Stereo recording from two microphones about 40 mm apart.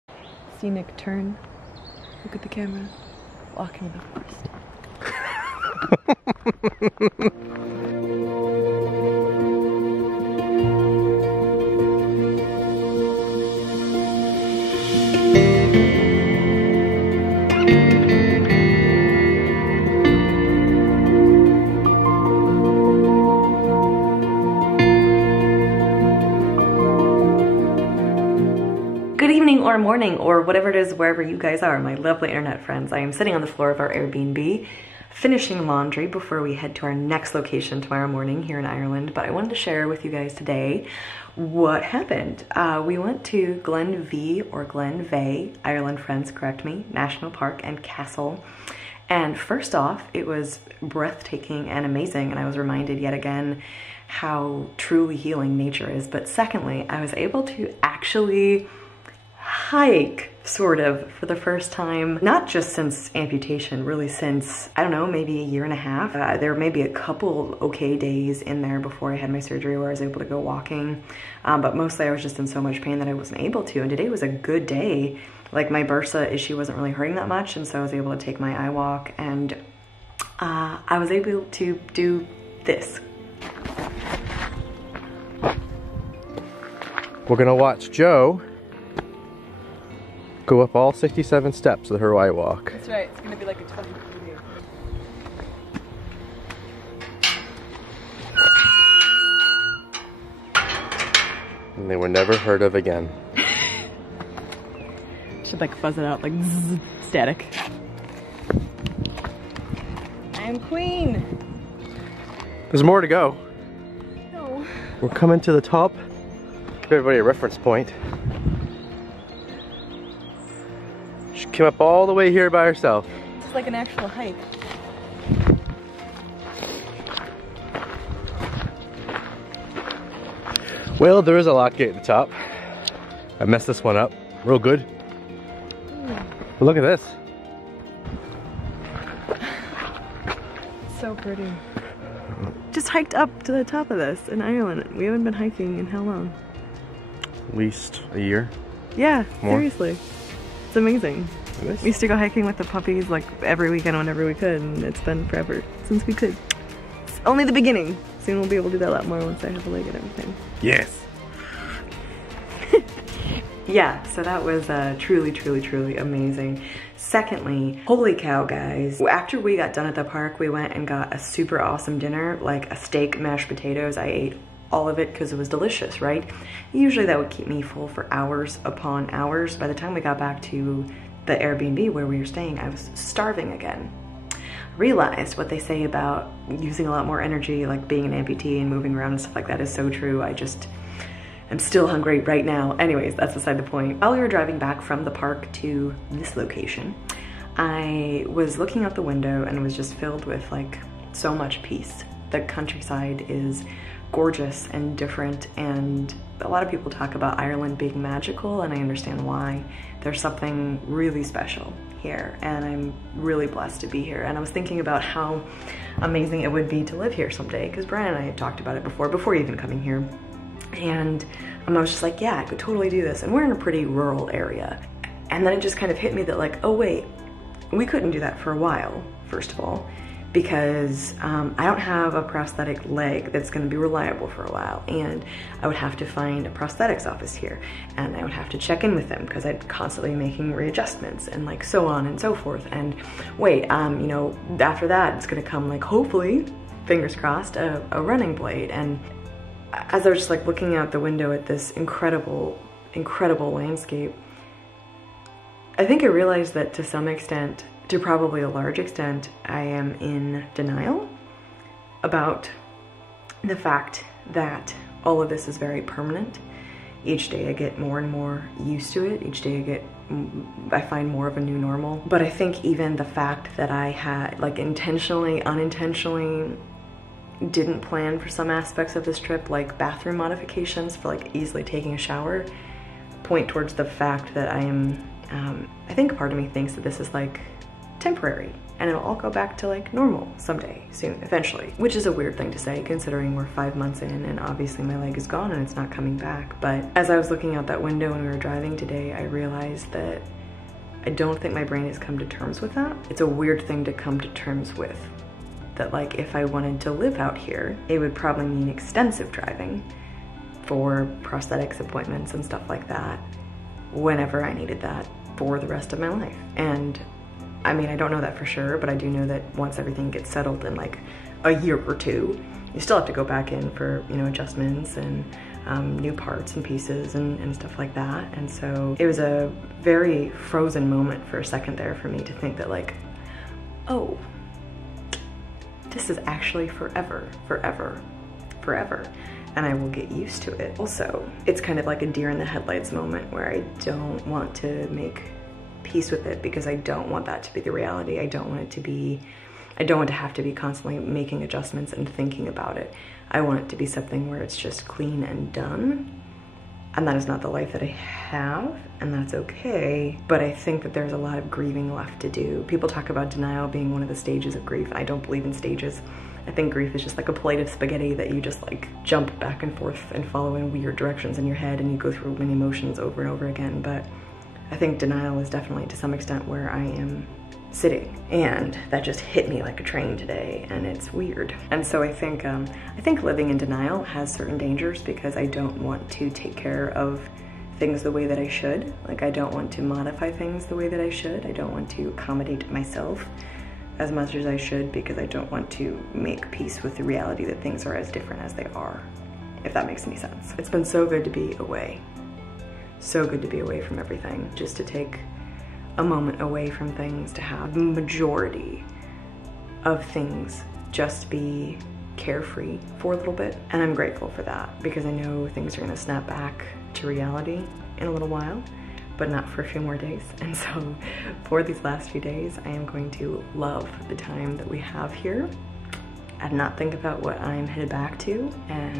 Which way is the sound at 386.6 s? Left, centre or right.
Centre.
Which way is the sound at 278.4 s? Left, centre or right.
Centre.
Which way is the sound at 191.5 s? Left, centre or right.
Centre.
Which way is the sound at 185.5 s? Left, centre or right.
Centre.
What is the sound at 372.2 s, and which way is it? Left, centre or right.
Speech, centre.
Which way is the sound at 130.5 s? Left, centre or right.
Left.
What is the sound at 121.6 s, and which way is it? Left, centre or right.
Speech, centre.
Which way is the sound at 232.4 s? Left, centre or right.
Right.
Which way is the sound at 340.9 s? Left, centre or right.
Right.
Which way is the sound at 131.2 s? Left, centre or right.
Centre.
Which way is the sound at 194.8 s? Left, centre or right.
Right.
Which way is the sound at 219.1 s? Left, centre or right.
Centre.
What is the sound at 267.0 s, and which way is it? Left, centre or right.
Speech, right.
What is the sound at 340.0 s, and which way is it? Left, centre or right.
Speech, centre.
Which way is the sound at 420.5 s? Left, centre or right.
Right.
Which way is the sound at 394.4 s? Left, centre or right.
Centre.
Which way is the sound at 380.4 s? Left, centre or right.
Centre.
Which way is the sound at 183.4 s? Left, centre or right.
Centre.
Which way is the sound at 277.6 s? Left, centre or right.
Right.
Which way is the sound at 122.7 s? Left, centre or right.
Centre.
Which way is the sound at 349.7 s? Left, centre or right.
Right.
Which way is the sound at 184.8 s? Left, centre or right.
Centre.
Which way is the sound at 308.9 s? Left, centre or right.
Right.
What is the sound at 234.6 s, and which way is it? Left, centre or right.
Speech, centre.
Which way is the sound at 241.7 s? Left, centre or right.
Right.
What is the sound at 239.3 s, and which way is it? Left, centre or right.
Speech, right.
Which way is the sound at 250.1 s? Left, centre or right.
Centre.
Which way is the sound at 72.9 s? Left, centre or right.
Centre.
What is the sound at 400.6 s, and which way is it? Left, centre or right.
Speech, right.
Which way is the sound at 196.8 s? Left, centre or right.
Right.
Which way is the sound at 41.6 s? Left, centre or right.
Right.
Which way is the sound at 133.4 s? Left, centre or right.
Left.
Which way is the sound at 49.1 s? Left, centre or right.
Centre.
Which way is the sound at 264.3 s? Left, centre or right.
Centre.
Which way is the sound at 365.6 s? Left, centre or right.
Right.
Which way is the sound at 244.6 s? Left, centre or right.
Centre.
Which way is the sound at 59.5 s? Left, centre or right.
Centre.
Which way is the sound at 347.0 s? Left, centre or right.
Centre.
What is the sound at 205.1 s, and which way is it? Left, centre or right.
A woman's voice, centre.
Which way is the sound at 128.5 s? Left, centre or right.
Left.